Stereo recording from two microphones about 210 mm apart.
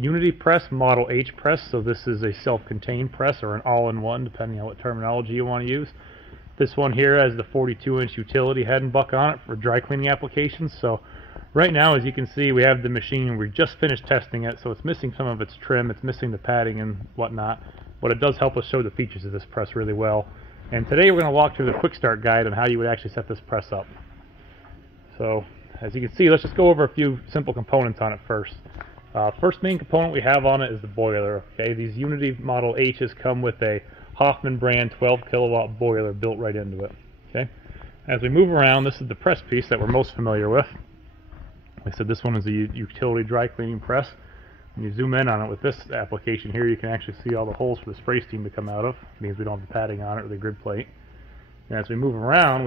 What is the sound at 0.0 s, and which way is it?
Speech, 20° right (ahead or behind).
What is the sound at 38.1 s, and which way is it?
Speech, 45° right (ahead or behind).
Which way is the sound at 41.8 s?
25° right (ahead or behind).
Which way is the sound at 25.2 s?
25° right (ahead or behind).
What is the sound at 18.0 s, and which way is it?
Speech, 20° right (ahead or behind).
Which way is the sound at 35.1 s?
25° right (ahead or behind).